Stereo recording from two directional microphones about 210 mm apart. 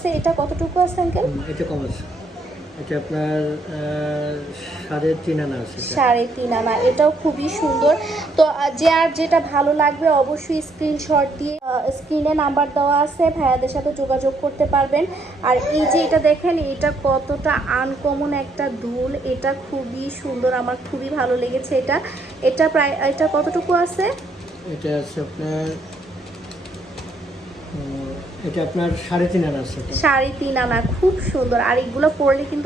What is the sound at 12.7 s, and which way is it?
A woman's voice, 25° right (ahead or behind).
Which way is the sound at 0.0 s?
10° right (ahead or behind).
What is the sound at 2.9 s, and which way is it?
A child's voice, centre (ahead or behind).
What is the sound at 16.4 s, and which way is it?
A woman's voice, 5° right (ahead or behind).